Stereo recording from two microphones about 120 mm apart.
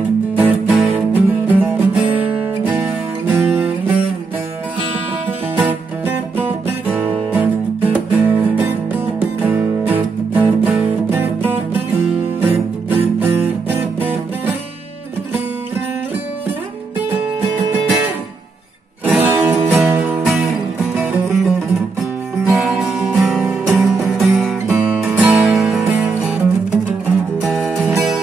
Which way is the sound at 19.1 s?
20° right (ahead or behind).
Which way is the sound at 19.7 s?
10° right (ahead or behind).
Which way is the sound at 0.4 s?
10° right (ahead or behind).